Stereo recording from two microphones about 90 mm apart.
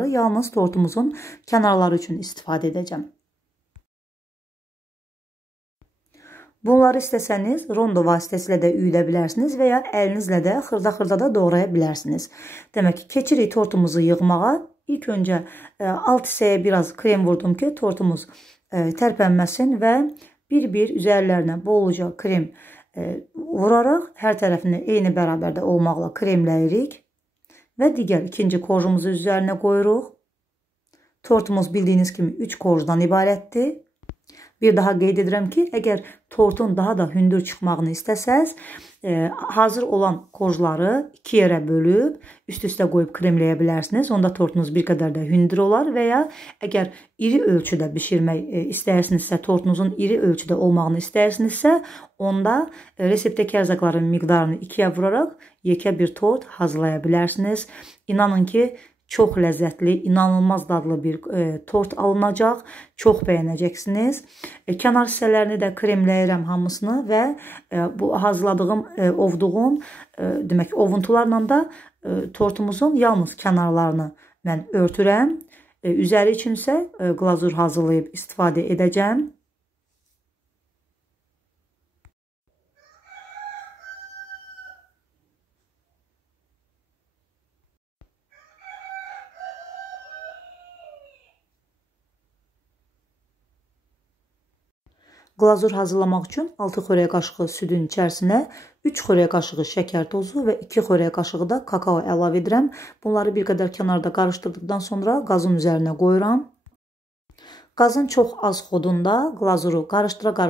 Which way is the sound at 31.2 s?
30° left (ahead or behind).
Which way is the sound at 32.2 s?
25° left (ahead or behind).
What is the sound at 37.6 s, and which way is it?
Speech, 35° left (ahead or behind).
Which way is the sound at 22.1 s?
30° left (ahead or behind).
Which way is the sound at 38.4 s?
20° left (ahead or behind).